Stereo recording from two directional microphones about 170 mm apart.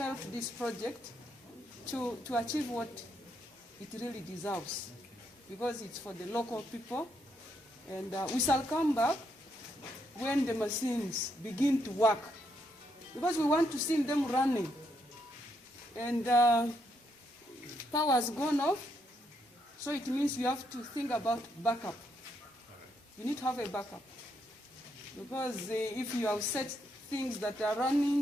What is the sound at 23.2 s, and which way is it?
Speech, 10° left (ahead or behind).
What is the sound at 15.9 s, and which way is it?
Speech, 15° left (ahead or behind).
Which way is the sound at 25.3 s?
10° left (ahead or behind).